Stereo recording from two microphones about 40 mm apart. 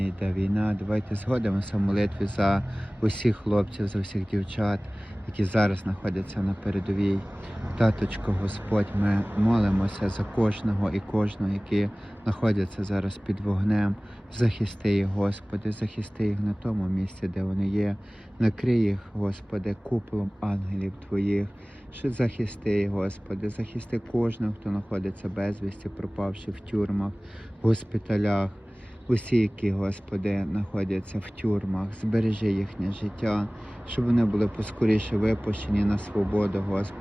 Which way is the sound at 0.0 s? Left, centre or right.
Right.